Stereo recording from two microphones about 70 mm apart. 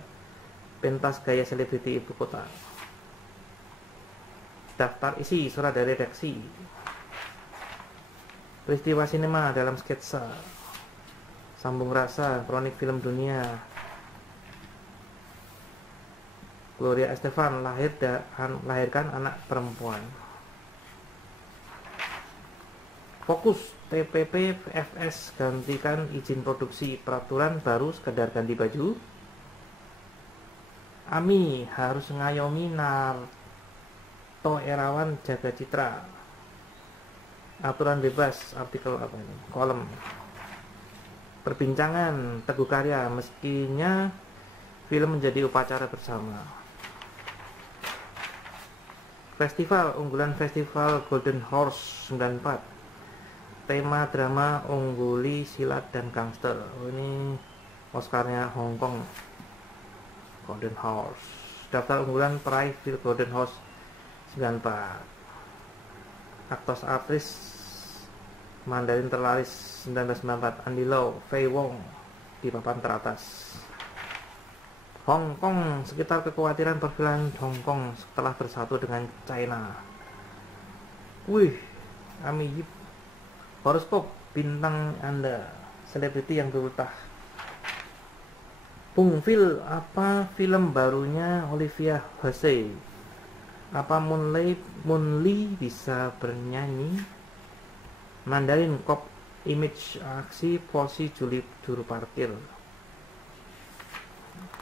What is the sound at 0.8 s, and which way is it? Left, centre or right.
Speech, left.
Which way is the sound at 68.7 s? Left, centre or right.
Left.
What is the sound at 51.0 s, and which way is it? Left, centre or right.
Speech, left.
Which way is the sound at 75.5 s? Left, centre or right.
Left.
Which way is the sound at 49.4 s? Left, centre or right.
Left.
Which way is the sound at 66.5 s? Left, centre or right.
Left.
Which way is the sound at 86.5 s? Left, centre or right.
Left.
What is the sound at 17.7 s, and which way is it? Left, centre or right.
Speech, left.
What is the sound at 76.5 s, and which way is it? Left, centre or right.
Speech, left.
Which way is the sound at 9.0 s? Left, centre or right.
Left.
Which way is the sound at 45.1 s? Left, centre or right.
Left.